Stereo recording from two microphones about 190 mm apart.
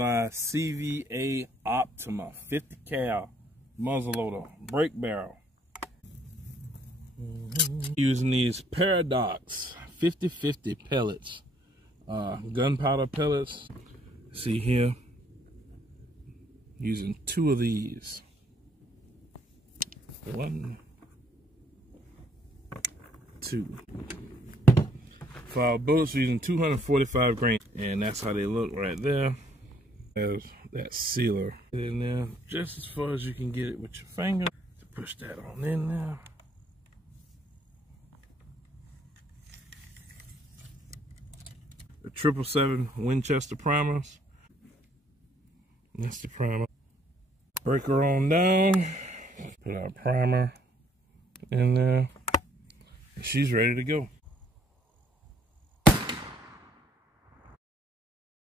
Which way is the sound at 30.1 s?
50° right (ahead or behind).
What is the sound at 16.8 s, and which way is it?
Speech, 50° right (ahead or behind).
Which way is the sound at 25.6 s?
55° right (ahead or behind).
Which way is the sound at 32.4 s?
10° right (ahead or behind).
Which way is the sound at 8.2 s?
35° right (ahead or behind).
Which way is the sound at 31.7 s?
25° right (ahead or behind).